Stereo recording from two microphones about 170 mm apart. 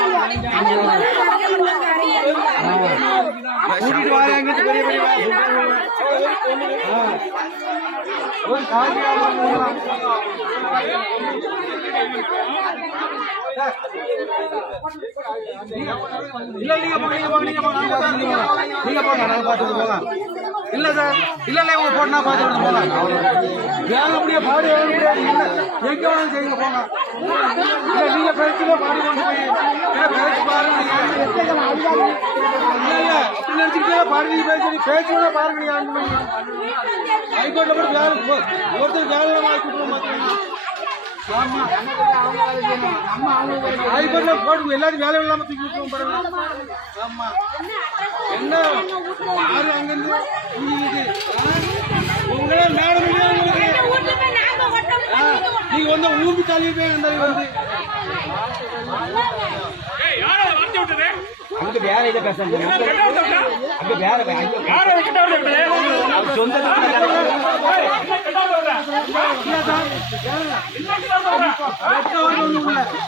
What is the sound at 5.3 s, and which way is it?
Chatter, 50° right (ahead or behind).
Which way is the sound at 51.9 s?
40° right (ahead or behind).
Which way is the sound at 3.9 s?
50° right (ahead or behind).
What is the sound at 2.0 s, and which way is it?
Chatter, 35° right (ahead or behind).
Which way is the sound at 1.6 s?
45° right (ahead or behind).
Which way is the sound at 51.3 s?
45° right (ahead or behind).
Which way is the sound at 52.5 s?
55° right (ahead or behind).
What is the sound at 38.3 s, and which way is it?
Speech, 45° right (ahead or behind).